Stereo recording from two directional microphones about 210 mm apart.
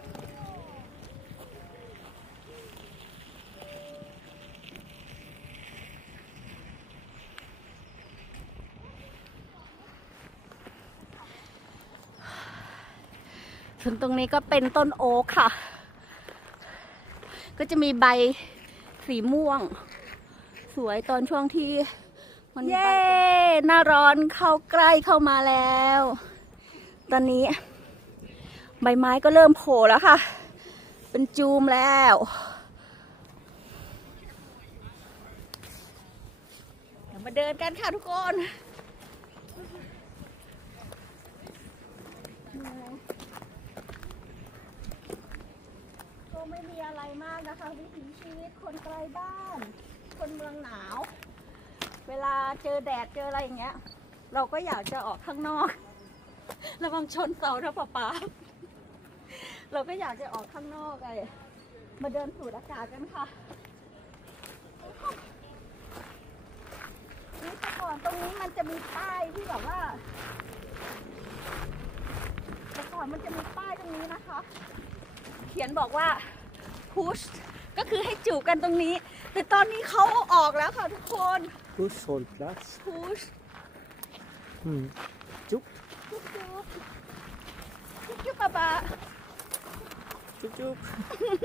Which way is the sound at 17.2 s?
5° right (ahead or behind).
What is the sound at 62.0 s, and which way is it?
Speech, 5° left (ahead or behind).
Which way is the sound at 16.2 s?
5° right (ahead or behind).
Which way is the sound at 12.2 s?
Centre (ahead or behind).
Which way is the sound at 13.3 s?
5° right (ahead or behind).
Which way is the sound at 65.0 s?
5° left (ahead or behind).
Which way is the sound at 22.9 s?
10° right (ahead or behind).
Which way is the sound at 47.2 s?
5° left (ahead or behind).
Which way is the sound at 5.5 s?
35° right (ahead or behind).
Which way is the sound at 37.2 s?
5° left (ahead or behind).